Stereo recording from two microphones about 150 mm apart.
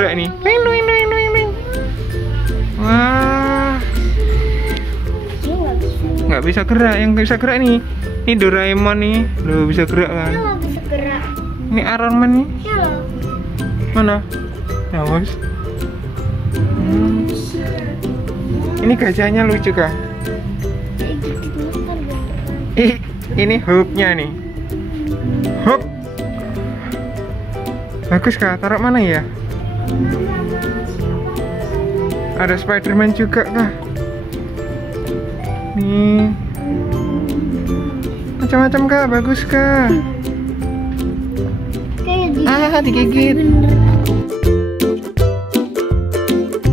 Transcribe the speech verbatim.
Ini. Wah. Nggak bisa gerak, yang bisa gerak nih. Ini Doraemon nih, lo bisa gerak kan? Nggak bisa gerak. Ini Iron Man nih. Ya. Mana? Awas. Hmm. Ini gajahnya lucu kan? Ih, ini Hulk-nya nih. Hulk. Bagus kah? Taruh mana ya? Ada Spiderman juga kah? Nih. Macam-macam kah? Bagus kah? Ah, digigit.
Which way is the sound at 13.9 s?
30° left (ahead or behind).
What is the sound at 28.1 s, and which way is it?
Speech, 15° left (ahead or behind).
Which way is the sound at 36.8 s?
Centre (ahead or behind).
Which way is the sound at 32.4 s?
25° left (ahead or behind).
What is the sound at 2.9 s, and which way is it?
Speech, 25° left (ahead or behind).